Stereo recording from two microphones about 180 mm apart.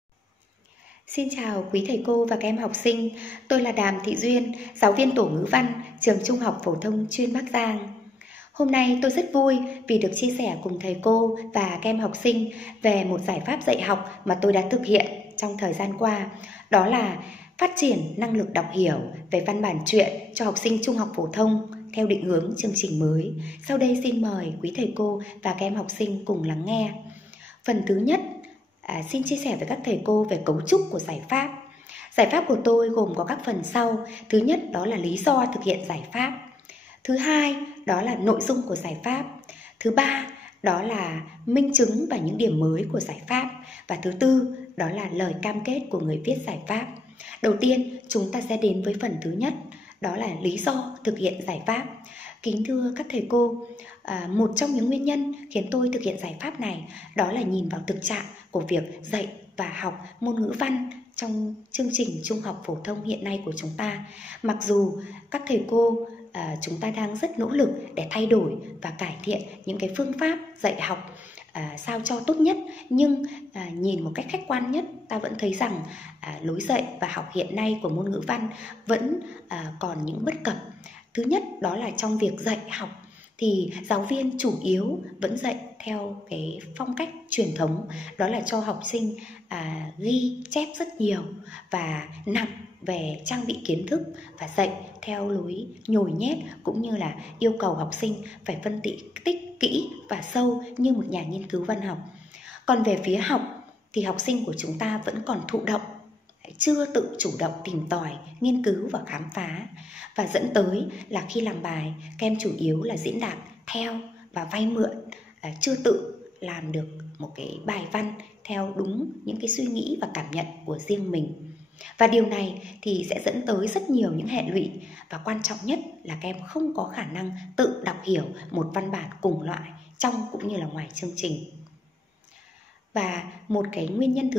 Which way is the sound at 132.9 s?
5° right (ahead or behind).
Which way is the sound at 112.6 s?
5° right (ahead or behind).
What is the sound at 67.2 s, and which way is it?
A woman's voice, 5° right (ahead or behind).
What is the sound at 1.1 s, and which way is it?
A woman's voice, 10° right (ahead or behind).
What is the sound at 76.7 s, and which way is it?
A woman's voice, 5° right (ahead or behind).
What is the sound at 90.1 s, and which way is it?
A woman's voice, 5° right (ahead or behind).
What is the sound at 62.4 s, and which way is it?
A woman's voice, 5° right (ahead or behind).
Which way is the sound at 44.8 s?
10° right (ahead or behind).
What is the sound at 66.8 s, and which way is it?
A woman's voice, 5° right (ahead or behind).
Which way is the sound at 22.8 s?
5° right (ahead or behind).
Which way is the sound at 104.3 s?
5° right (ahead or behind).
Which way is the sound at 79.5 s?
5° right (ahead or behind).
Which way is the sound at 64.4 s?
5° right (ahead or behind).